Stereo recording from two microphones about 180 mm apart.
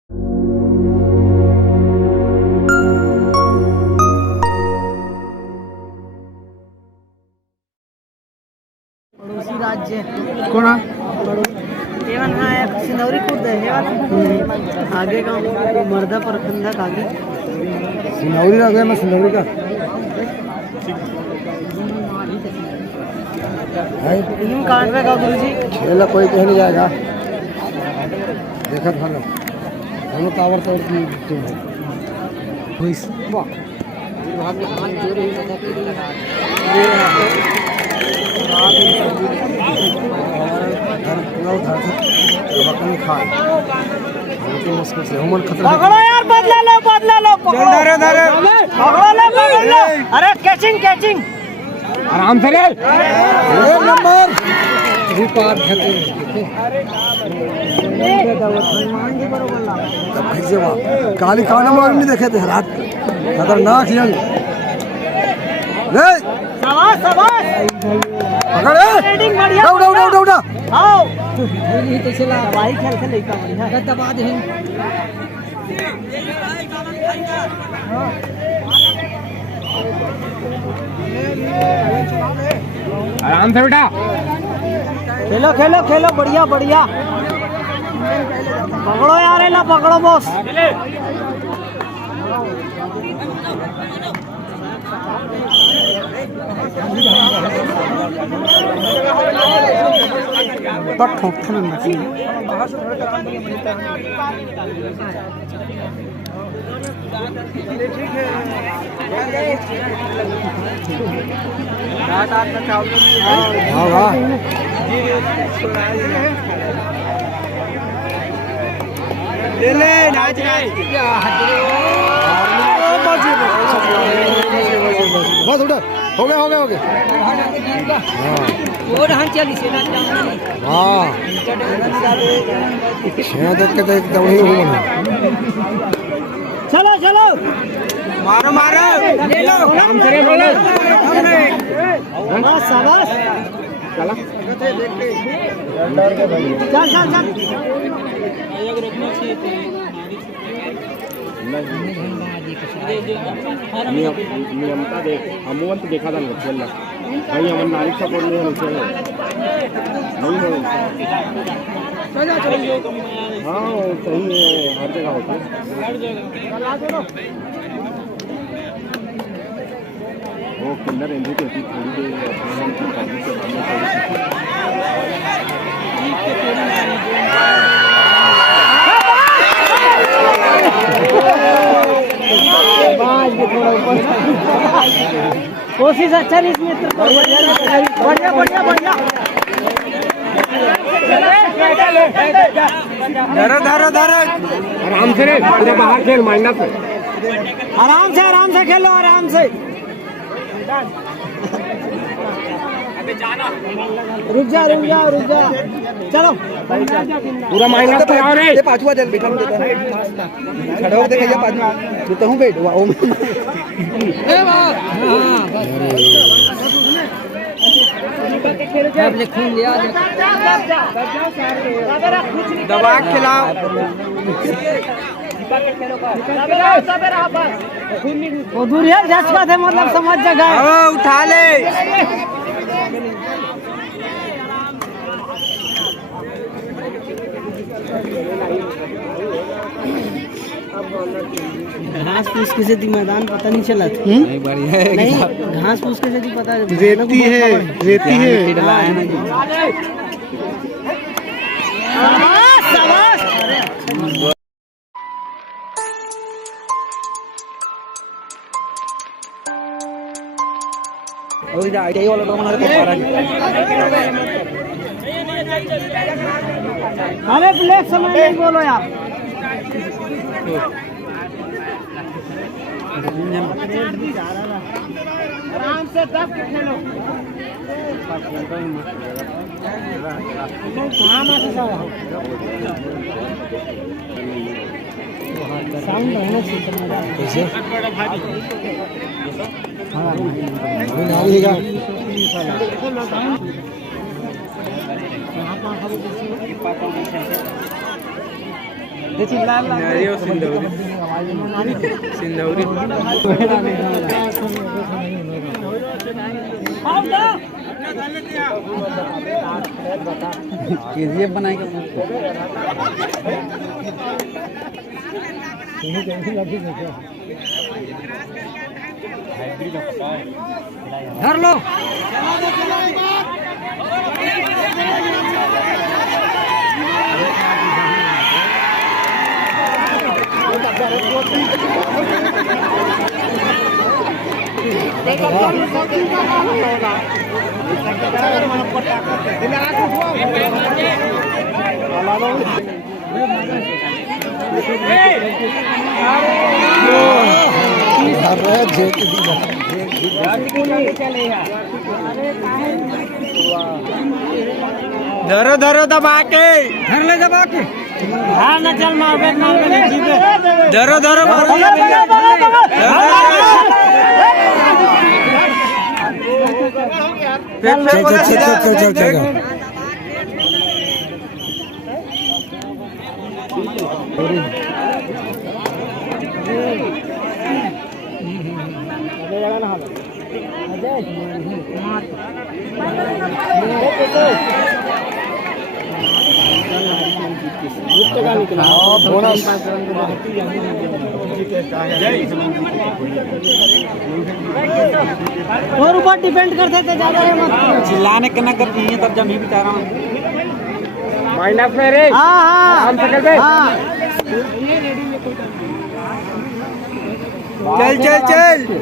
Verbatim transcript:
पड़ोसी राज्य कौन हेवन है सिंदौरी खुर्द है हेवन आगे का मर्दा प्रखंड आगे सिंदौरी आ गया मैं सिंदौरी का इन काट में का गुरुजी ये कोई कहीं नहीं जाएगा देखा था ना दोनों टावर तो भैंस वाह भाग में हाथ जोड़ ही लगा के लगा ये आप धर धर से बकरी खाए तो मुश्किल से उमर खतरा पकड़ो यार बदला लो बदला लो चल धरे धरे पकड़ो ले पकड़ लो अरे कैचिंग कैचिंग आराम से रे एक नंबर जी पार खेलते काली खाना मार नहीं देखे थे रात खतरनाक यंग शाबाश शाबाश पकड़े बढ़िया उड़ा उड़ा उड़ा उड़ा आओ ये तो चला भाई खेल खेल लेका बढ़िया दबा दे आराम से बेटा खेलो खेलो खेलो बढ़िया बढ़िया पकड़ो यार ना पकड़ो बॉस पर ठोकते ना मछली ठीक है हाँ हाँ ले ले नाच बस उठा हो गया हो गया हो गया हाँ छह देख के तो एकदम ही हो चलो चलो मारो मारो ले लो काम करे बोलो शाबाश शाबाश चला चल चल चल नियम नियमता देख अमूवन तो देखा था ना खेलना भाई अमन नारिक सपोर्ट नहीं है खेलना नहीं हो हाँ सही है हर जगह होता है वो किन्नर एंट्री तो थी थोड़ी कोशिश अच्छा नहीं इसमें बढ़िया बढ़िया बढ़िया धरो धरो धरो आराम से रे पूरे बाहर खेल माइंडा से आराम से आराम से खेलो आराम से अबे जाना रुक जा रुक जा रुक जा चलो पूरा माइंडा से आओ रे पांचवा जल बैठा खड़ा होकर देखिए बाद में तो हूँ बैठ वाओ ए वाह हां आपने खून लिया दबा खिलाओ वो दूर है जज्बात है मतलब समझ जगह ओ उठा ले घास फूस के से मैदान पता नहीं चला था नहीं बढ़िया है नहीं घास फूस के से पता रेती है रेती है डलाया ना शाबाश और इधर आईटीआई वाला बना रहा है अरे ब्लैक समय नहीं बोलो यार आराम से दब के खेलो साउंड रहना चाहिए कैसे सिंधौरी केजीएफ बनाएगा धर लो धरो धरो दबा के धर ले दबा के हाँ न चल मार बैठ मार बैठ जीवे धरो धरो और ऊपर डिपेंड करते थे ज्यादा है मत चिल्लाने के ना करती है तब जब भी बता रहा हूँ माइनस में रे हाँ हाँ हम सकल पे हाँ चल चल चल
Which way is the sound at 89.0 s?
35° right (ahead or behind).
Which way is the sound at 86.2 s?
35° right (ahead or behind).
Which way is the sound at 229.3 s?
30° right (ahead or behind).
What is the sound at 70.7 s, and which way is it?
Speech, 10° right (ahead or behind).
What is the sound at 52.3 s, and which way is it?
Speech, 25° left (ahead or behind).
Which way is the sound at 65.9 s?
10° left (ahead or behind).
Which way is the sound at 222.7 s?
10° left (ahead or behind).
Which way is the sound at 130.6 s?
45° left (ahead or behind).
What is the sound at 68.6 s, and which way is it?
Speech, 5° left (ahead or behind).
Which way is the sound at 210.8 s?
50° right (ahead or behind).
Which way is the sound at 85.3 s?
25° right (ahead or behind).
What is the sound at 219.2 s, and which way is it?
Speech, 60° left (ahead or behind).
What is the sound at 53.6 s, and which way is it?
Speech, 35° left (ahead or behind).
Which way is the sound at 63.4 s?
15° left (ahead or behind).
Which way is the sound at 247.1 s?
Centre (ahead or behind).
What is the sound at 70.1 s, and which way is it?
Speech, 10° left (ahead or behind).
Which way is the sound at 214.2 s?
40° left (ahead or behind).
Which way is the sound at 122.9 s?
10° left (ahead or behind).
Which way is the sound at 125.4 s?
50° left (ahead or behind).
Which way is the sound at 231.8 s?
45° right (ahead or behind).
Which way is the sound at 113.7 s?
15° left (ahead or behind).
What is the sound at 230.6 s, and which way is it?
Speech, 30° left (ahead or behind).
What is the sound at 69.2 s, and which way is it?
Speech, 10° right (ahead or behind).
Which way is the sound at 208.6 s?
50° right (ahead or behind).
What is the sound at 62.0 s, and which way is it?
Speech, 20° left (ahead or behind).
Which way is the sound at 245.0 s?
90° left.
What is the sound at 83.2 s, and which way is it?
Speech, 70° left (ahead or behind).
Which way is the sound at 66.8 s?
10° right (ahead or behind).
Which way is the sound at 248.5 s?
40° right (ahead or behind).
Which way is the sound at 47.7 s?
15° left (ahead or behind).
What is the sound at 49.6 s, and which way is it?
Speech, 5° right (ahead or behind).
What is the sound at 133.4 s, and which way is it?
Speech, 60° left (ahead or behind).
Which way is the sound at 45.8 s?
10° right (ahead or behind).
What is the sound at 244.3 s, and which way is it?
Speech, 45° right (ahead or behind).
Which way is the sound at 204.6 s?
50° right (ahead or behind).